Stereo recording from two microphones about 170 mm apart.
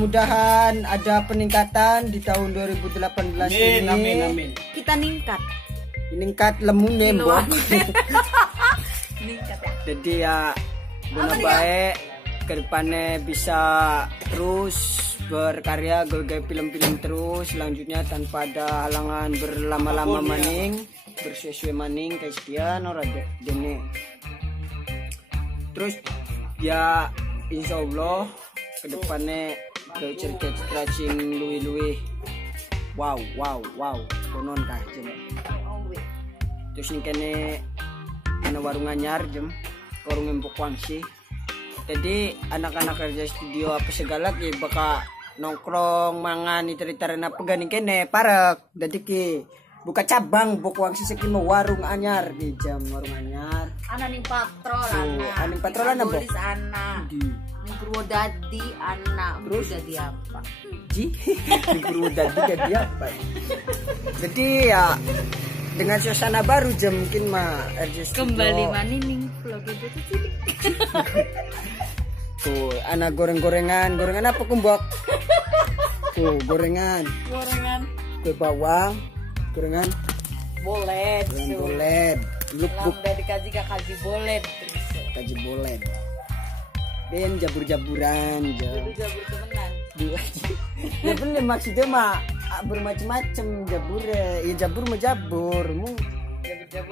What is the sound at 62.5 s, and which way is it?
Speech, 10° left (ahead or behind).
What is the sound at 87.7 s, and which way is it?
Speech, 55° left (ahead or behind).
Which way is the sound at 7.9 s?
5° right (ahead or behind).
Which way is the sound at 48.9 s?
15° left (ahead or behind).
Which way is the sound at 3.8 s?
Centre (ahead or behind).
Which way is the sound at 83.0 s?
Centre (ahead or behind).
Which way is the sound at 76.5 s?
65° left (ahead or behind).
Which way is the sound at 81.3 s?
55° left (ahead or behind).